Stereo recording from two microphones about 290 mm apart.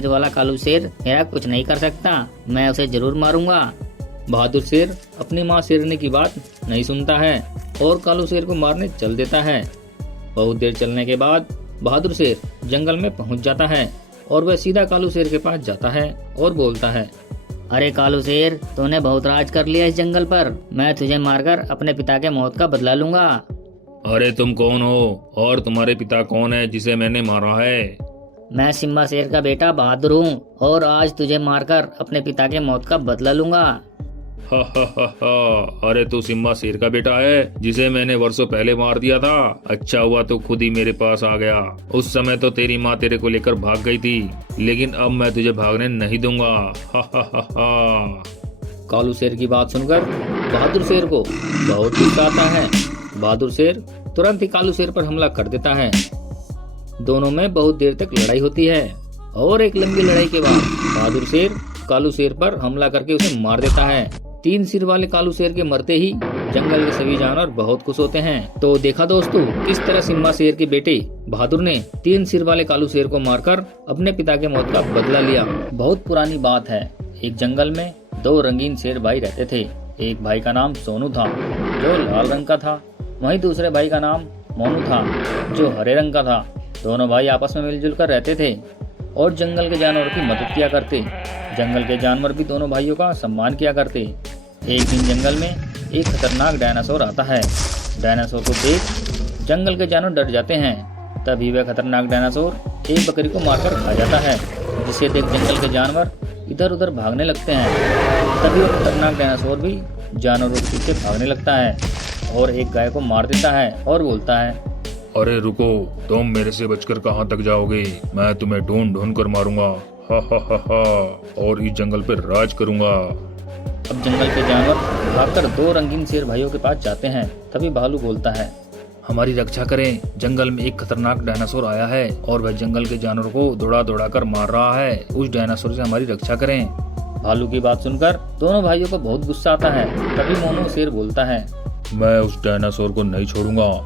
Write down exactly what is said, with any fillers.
वाला कालू शेर मेरा कुछ नहीं कर सकता, मैं उसे जरूर मारूंगा। बहादुर शेर अपनी माँ शेरनी की बात नहीं सुनता है और कालू शेर को मारने चल देता है। बहुत देर चलने के बाद बहादुर शेर जंगल में पहुंच जाता है और वह सीधा कालू शेर के पास जाता है और बोलता है, अरे कालू शेर, तूने बहुत राज कर लिया इस जंगल पर, मैं तुझे मारकर अपने पिता के मौत का बदला लूंगा। अरे तुम कौन हो और तुम्हारे पिता कौन है जिसे मैंने मारा है? मैं सिम्बा शेर का बेटा बहादुर हूँ और आज तुझे मारकर अपने पिता के मौत का बदला लूंगा। हा हा हा हा, अरे तू सिम्बा शेर का बेटा है जिसे मैंने वर्षों पहले मार दिया था। अच्छा हुआ तो खुद ही मेरे पास आ गया। उस समय तो तेरी माँ तेरे को लेकर भाग गई थी, लेकिन अब मैं तुझे भागने नहीं दूंगा। हा हा हा हा। कालू शेर की बात सुनकर बहादुर शेर को बहुत गुस्सा आता है। बहादुर शेर तुरंत ही कालू शेर पर हमला कर देता है। दोनों में बहुत देर तक लड़ाई होती है और एक लंबी लड़ाई के बाद बहादुर शेर कालू शेर पर हमला करके उसे मार देता है। तीन सिर वाले कालू शेर के मरते ही जंगल के सभी जानवर बहुत खुश होते हैं। तो देखा दोस्तों, किस तरह सिम्बा शेर के बेटे बहादुर ने तीन सिर वाले कालू शेर को मारकर अपने पिता के मौत का बदला लिया। बहुत पुरानी बात है, एक जंगल में दो रंगीन शेर भाई रहते थे। एक भाई का नाम सोनू था जो लाल रंग का था, वहीं दूसरे भाई का नाम मोनू था जो हरे रंग का था। दोनों भाई आपस में मिलजुल कर रहते थे और जंगल के जानवरों की मदद किया करते। जंगल के जानवर भी दोनों भाइयों का सम्मान किया करते। एक दिन जंगल में एक खतरनाक डायनासोर आता है। डायनासोर को देख जंगल के जानवर डर जाते हैं। तभी वह खतरनाक डायनासोर एक बकरी को मारकर खा जाता है, जिसे देख जंगल के जानवर इधर उधर भागने लगते हैं। तभी वह खतरनाक डायनासोर भी जानवरों के पीछे भागने लगता है और एक गाय को मार देता है और बोलता है, अरे रुको, तुम मेरे से बचकर कहाँ तक जाओगे? मैं तुम्हें ढूंढ ढूंढ कर मारूंगा। हा हा हा हा, और इस जंगल पर राज करूंगा। अब जंगल के जानवर भागकर दो रंगीन शेर भाइयों के पास जाते हैं। तभी भालू बोलता है, हमारी रक्षा करें, जंगल में एक खतरनाक डायनासोर आया है और वह जंगल के जानवरों को दौड़ा दौड़ा कर मार रहा है। उस डायनासोर से हमारी रक्षा करें। भालू की बात सुनकर दोनों भाइयों को बहुत गुस्सा आता है। तभी मोनू शेर बोलता है, मैं उस डायनासोर को नहीं छोड़ूंगा।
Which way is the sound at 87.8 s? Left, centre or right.
Right.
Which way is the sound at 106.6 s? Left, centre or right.
Right.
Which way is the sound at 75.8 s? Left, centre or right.
Right.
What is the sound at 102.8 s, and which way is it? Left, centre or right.
Speech, centre.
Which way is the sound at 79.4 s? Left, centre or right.
Right.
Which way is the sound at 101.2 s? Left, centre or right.
Right.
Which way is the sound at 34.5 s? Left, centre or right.
Right.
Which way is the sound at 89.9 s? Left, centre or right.
Centre.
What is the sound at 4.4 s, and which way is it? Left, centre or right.
Speech, right.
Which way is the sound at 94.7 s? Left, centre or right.
Centre.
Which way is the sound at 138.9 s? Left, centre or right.
Right.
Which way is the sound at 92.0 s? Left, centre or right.
Right.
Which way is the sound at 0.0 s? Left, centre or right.
Right.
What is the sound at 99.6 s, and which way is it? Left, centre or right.
Speech, right.